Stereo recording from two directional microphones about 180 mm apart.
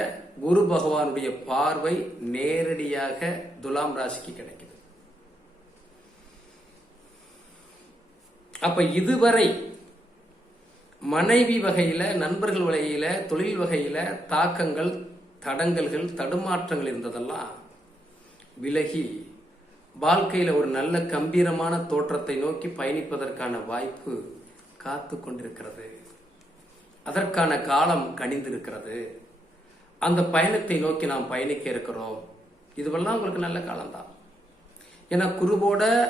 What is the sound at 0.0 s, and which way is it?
A man's voice, 5° left (ahead or behind).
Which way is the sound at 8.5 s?
5° left (ahead or behind).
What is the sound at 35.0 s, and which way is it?
A man's voice, 5° left (ahead or behind).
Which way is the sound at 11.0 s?
5° left (ahead or behind).